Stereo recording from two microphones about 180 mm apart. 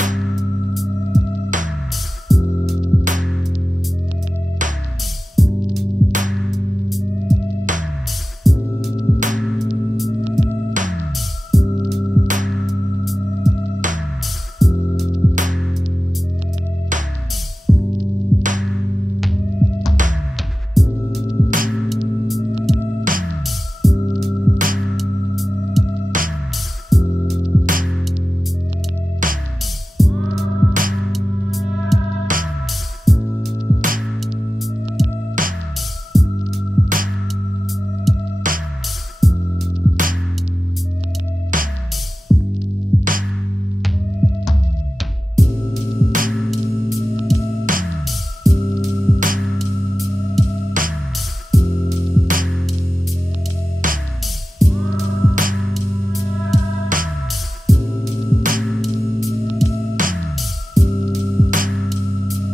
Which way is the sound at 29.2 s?
50° right (ahead or behind).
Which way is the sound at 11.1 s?
Centre (ahead or behind).